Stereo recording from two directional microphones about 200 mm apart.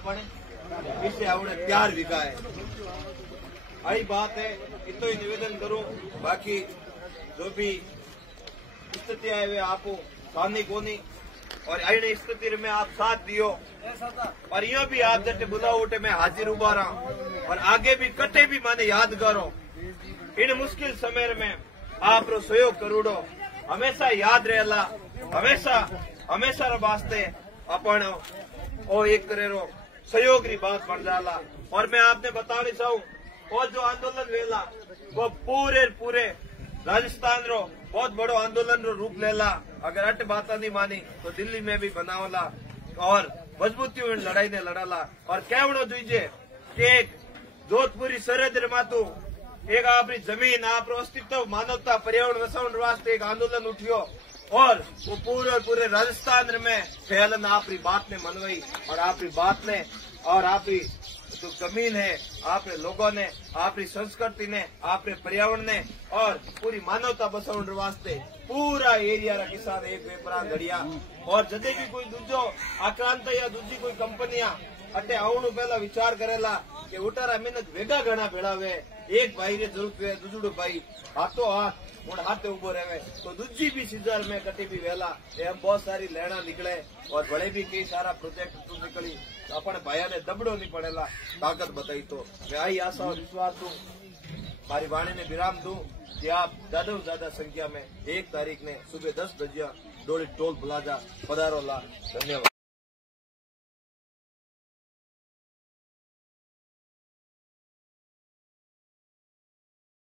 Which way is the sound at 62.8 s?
10° left (ahead or behind).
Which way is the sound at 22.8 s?
10° left (ahead or behind).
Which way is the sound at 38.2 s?
5° left (ahead or behind).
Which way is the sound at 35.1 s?
5° left (ahead or behind).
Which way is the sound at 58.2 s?
60° left (ahead or behind).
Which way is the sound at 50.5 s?
Centre (ahead or behind).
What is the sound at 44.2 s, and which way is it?
A man's voice, 5° left (ahead or behind).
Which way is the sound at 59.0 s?
10° left (ahead or behind).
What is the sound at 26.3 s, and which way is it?
A man's voice, centre (ahead or behind).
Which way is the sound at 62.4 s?
20° left (ahead or behind).